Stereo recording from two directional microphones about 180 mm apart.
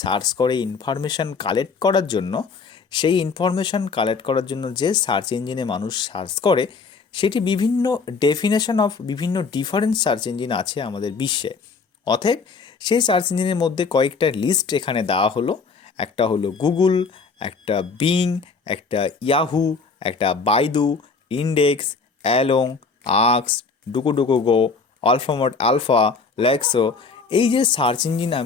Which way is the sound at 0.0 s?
25° left (ahead or behind).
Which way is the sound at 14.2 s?
25° left (ahead or behind).